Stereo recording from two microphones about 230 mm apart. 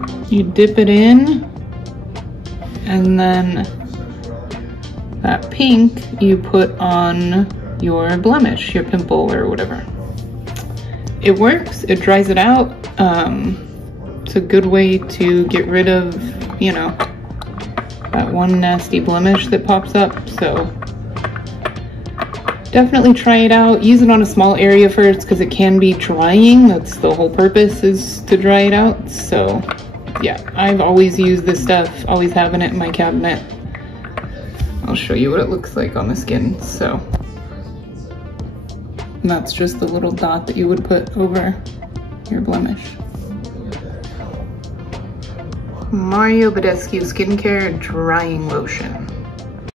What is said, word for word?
You dip it in, and then that pink you put on your blemish, your pimple or whatever. It works, it dries it out. Um, it's a good way to get rid of, you know, that one nasty blemish that pops up. So definitely try it out. Use it on a small area first because it can be drying. That's the whole purpose, is to dry it out. So yeah, I've always used this stuff, always having it in my cabinet. I'll show you what it looks like on the skin. So and that's just the little dot that you would put over your blemish. Mario Badescu Skincare Drying Lotion.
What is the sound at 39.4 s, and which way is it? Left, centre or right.
Speech, left.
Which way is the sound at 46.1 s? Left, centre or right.
Centre.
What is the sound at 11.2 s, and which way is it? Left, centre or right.
Speech, centre.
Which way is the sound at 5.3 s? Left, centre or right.
Centre.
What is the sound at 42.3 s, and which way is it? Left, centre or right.
Speech, centre.